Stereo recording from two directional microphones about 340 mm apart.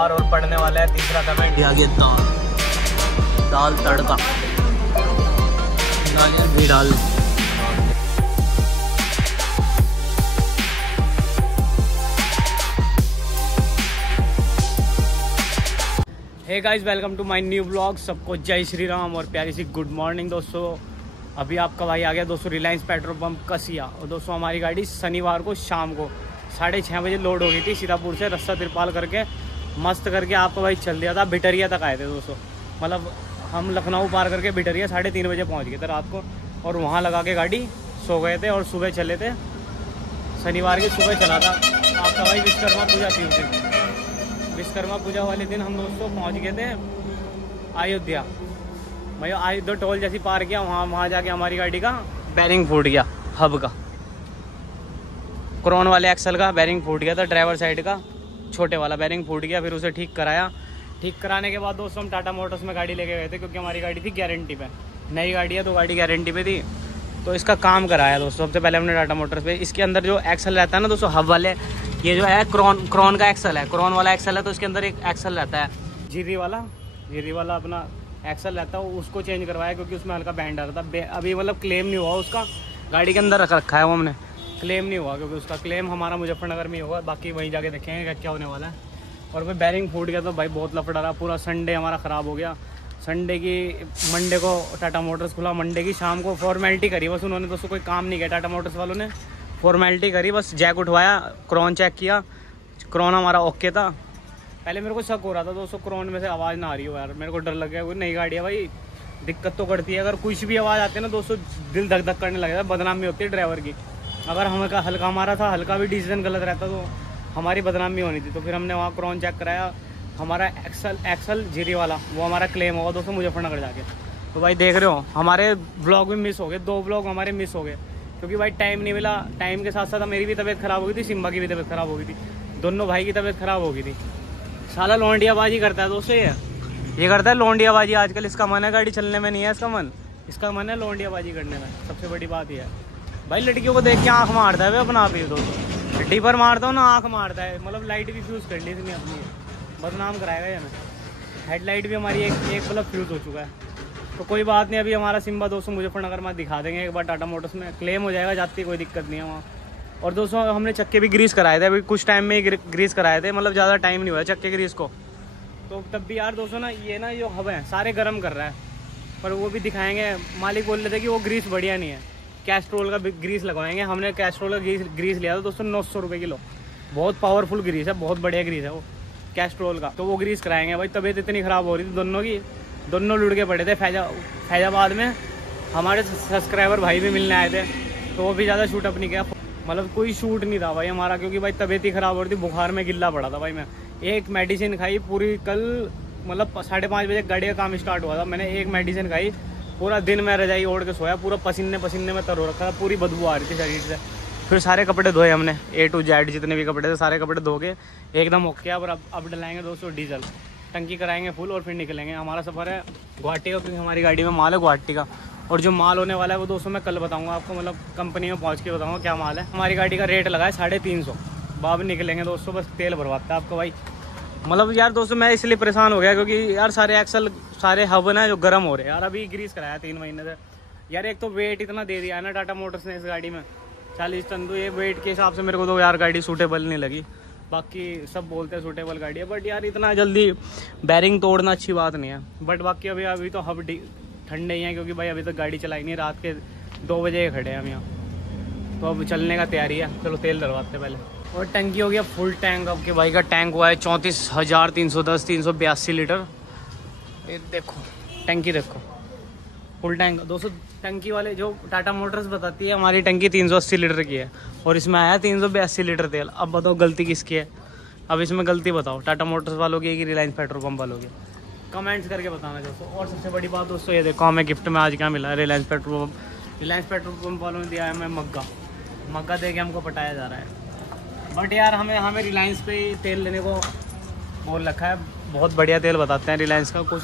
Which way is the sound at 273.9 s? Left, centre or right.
Left.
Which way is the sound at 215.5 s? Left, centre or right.
Centre.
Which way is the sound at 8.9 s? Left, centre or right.
Centre.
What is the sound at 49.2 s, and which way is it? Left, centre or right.
Speech, centre.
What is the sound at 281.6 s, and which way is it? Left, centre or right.
Speech, right.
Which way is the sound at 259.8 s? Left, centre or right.
Centre.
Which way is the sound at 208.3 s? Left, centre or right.
Left.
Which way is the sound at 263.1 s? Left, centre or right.
Centre.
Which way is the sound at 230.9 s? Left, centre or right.
Centre.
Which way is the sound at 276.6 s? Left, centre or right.
Centre.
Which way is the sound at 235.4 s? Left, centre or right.
Centre.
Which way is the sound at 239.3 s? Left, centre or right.
Centre.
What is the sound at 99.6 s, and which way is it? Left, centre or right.
Speech, left.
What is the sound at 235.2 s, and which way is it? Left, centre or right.
A man's voice, left.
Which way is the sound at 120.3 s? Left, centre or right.
Centre.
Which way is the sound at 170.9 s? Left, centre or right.
Left.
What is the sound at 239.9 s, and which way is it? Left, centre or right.
Speech, centre.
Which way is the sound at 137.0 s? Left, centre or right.
Centre.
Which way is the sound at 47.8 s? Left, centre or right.
Centre.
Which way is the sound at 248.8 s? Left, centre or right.
Centre.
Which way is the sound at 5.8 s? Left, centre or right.
Centre.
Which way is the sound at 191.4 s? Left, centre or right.
Centre.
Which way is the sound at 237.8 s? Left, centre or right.
Centre.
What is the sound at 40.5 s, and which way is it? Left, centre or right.
Speech, centre.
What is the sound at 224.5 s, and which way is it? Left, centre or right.
Speech, centre.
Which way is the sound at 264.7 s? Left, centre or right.
Centre.